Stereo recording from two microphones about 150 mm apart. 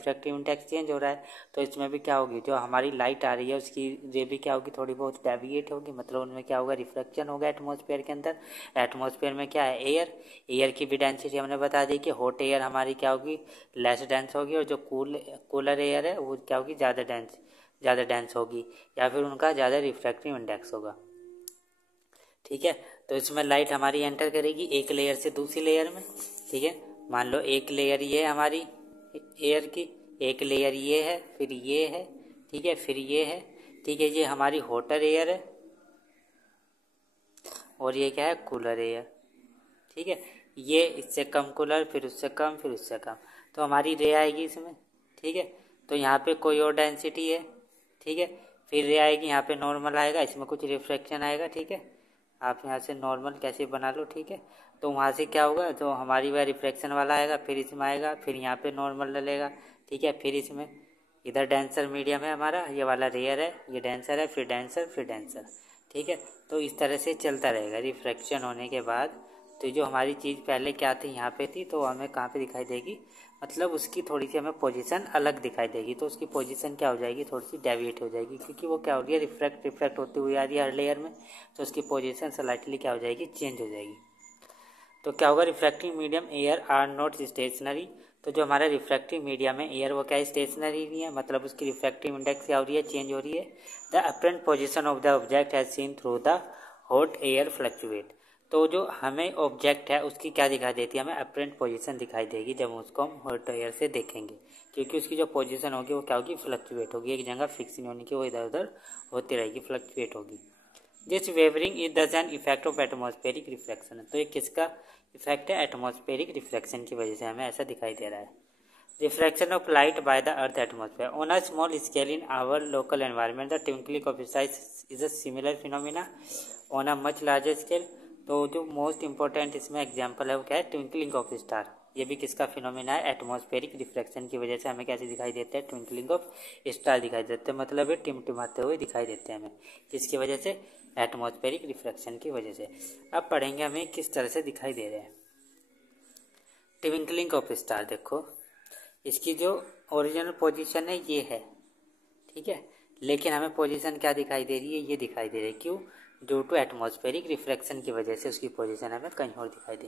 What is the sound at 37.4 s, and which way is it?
Speech, 5° right (ahead or behind).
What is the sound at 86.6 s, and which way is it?
Speech, 5° left (ahead or behind).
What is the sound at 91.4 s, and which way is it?
Speech, centre (ahead or behind).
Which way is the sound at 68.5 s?
Centre (ahead or behind).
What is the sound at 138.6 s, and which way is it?
Speech, 20° right (ahead or behind).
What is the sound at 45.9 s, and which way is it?
Speech, 5° left (ahead or behind).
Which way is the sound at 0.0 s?
15° right (ahead or behind).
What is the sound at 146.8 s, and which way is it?
A woman's voice, centre (ahead or behind).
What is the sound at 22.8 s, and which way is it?
Speech, centre (ahead or behind).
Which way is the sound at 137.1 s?
5° right (ahead or behind).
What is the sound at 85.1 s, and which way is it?
A man's voice, 10° right (ahead or behind).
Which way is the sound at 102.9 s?
10° left (ahead or behind).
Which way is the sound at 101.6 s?
10° right (ahead or behind).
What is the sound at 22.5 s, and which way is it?
Speech, centre (ahead or behind).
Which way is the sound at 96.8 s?
10° left (ahead or behind).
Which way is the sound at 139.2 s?
5° right (ahead or behind).